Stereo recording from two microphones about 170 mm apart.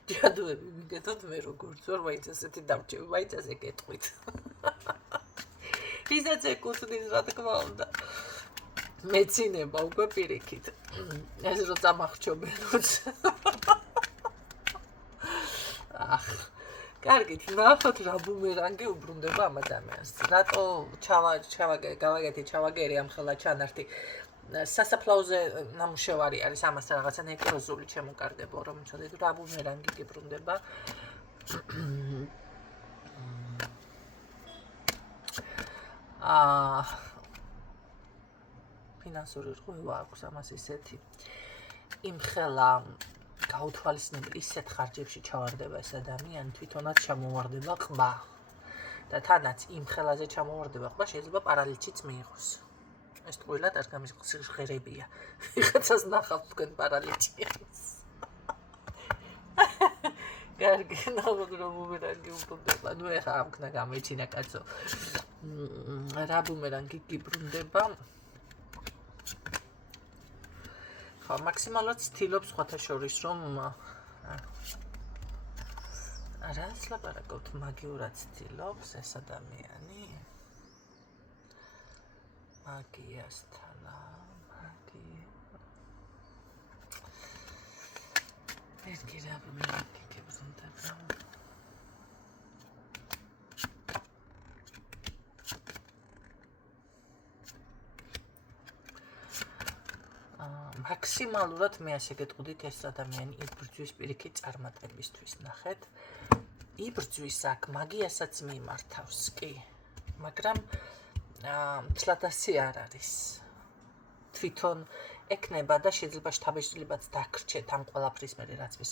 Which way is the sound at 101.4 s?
20° right (ahead or behind).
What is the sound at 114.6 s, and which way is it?
Speech, 25° right (ahead or behind).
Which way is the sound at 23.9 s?
30° right (ahead or behind).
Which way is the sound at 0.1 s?
25° right (ahead or behind).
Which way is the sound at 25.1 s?
30° right (ahead or behind).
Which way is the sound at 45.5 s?
25° right (ahead or behind).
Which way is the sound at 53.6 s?
20° right (ahead or behind).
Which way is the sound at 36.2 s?
25° right (ahead or behind).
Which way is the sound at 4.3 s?
25° right (ahead or behind).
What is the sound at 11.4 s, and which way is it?
Speech, 25° right (ahead or behind).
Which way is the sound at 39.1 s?
20° right (ahead or behind).